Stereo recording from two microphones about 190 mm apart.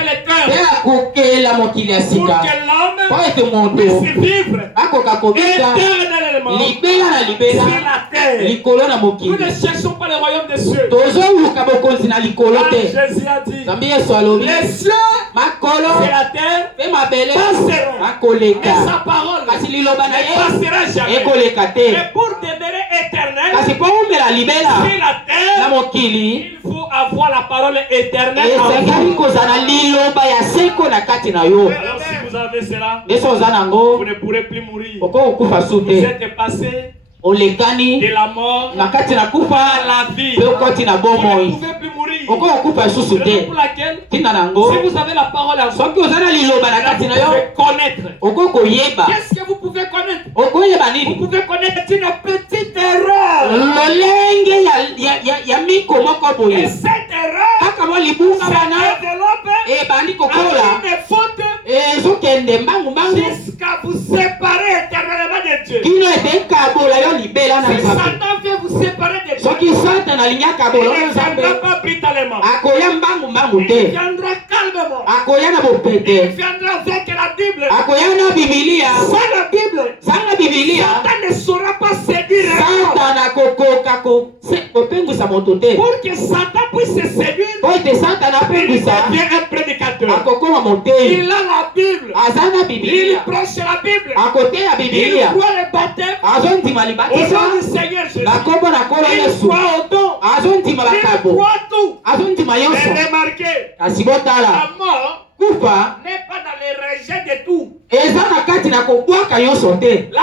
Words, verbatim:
pour que l'âme puisse vivre éternellement sur la terre. Nous ne cherchons pas le royaume des cieux. Car Jésus a dit, les cieux et la terre passeront, mais sa parole ne passera jamais. Mais pour demeurer éternel sur la terre, il faut avoir la parole éternelle en vous. Alors si vous avez cela, vous ne pourrez plus mourir. Vous êtes passé de la mort à la vie. Vous ne pouvez plus mourir. C'est pour laquelle, si vous avez la parole en vous, vous pouvez connaître. Qu'est-ce que vous pouvez connaître? Vous pouvez connaître une petite erreur. Et cette erreur se développe à une faute jusqu'à vous séparer éternellement de Dieu. Si Satan veut vous séparer de Dieu, il ne viendra pas brutalement. Il viendra calmement. Il viendra avec la Bible. Sans la Bible, Satan ne saura pas séduire. Pour que Satan puisse se séduire, il devient un prédicateur. Il a la Bible. Il prêche la Bible. Il croit le baptême au nom du Seigneur Jésus. Il croit au don. Il croit tout. Mais remarquez, la mort n'est pas dans les rejets de tout.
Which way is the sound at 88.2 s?
35° right (ahead or behind).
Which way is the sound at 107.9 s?
40° right (ahead or behind).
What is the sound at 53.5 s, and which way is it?
Speech, 30° right (ahead or behind).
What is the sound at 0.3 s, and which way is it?
A man's voice, 25° right (ahead or behind).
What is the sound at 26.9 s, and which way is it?
Speech, 35° right (ahead or behind).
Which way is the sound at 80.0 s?
35° right (ahead or behind).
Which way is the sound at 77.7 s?
35° right (ahead or behind).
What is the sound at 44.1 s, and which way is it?
Speech, 35° right (ahead or behind).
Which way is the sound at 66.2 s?
40° right (ahead or behind).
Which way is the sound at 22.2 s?
35° right (ahead or behind).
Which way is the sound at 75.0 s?
40° right (ahead or behind).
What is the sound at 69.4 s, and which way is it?
Speech, 40° right (ahead or behind).